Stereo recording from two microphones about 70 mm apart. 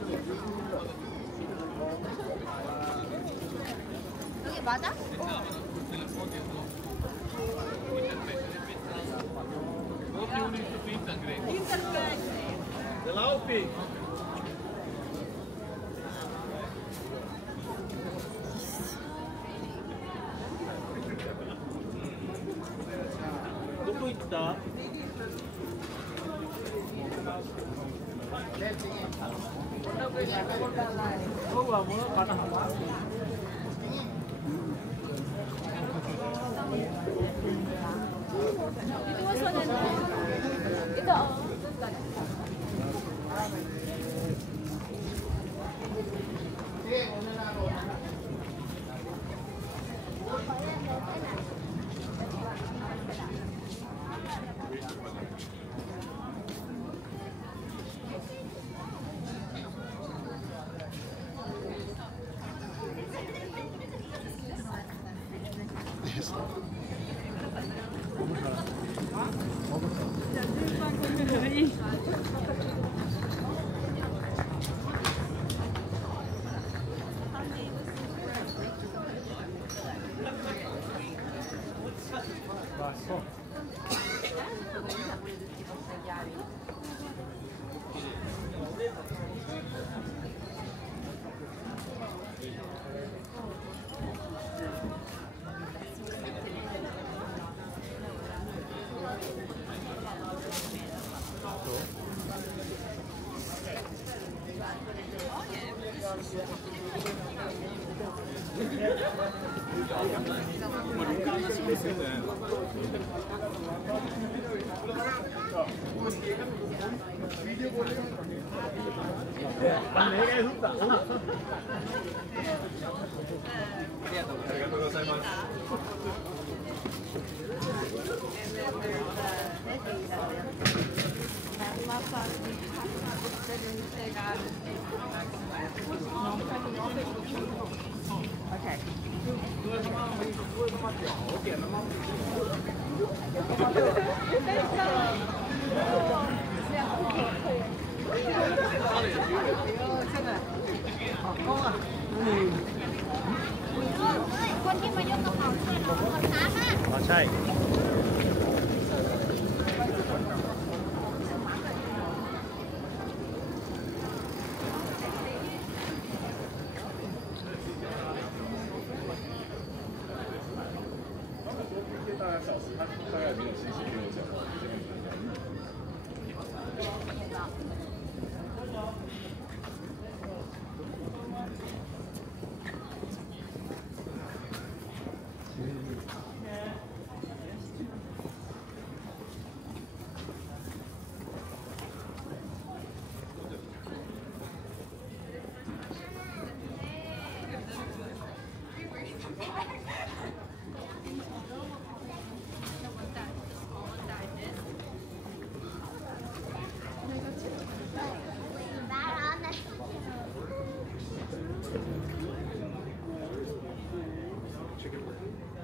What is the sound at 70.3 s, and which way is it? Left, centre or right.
Vehicle, left.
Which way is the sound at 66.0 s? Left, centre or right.
Centre.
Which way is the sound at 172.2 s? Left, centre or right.
Right.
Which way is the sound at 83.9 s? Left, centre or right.
Right.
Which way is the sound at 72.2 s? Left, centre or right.
Left.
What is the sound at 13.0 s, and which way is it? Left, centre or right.
Speech, left.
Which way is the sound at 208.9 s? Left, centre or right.
Centre.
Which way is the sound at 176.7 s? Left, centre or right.
Right.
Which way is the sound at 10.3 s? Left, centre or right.
Left.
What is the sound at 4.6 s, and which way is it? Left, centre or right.
Speech, centre.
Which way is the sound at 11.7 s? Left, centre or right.
Left.